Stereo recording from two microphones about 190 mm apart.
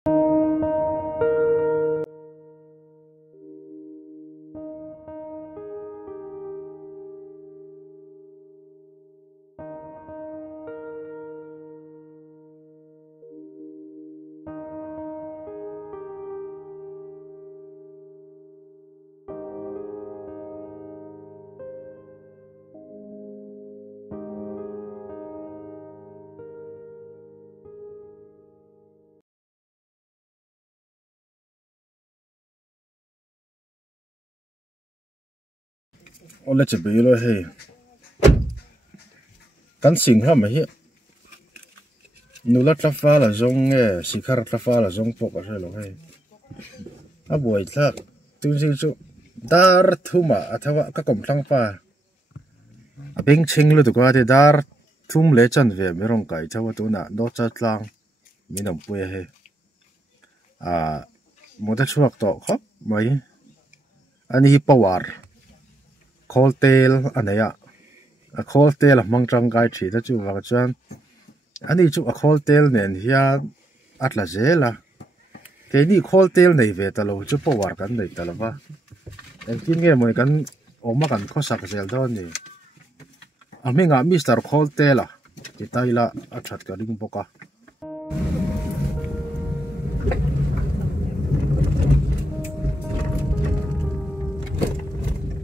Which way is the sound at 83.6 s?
20° left (ahead or behind).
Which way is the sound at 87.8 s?
Centre (ahead or behind).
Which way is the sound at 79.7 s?
15° left (ahead or behind).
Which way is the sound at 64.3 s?
15° left (ahead or behind).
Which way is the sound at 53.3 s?
15° left (ahead or behind).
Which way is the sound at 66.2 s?
15° left (ahead or behind).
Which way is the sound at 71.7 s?
15° left (ahead or behind).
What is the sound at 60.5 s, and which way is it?
Speech, 20° left (ahead or behind).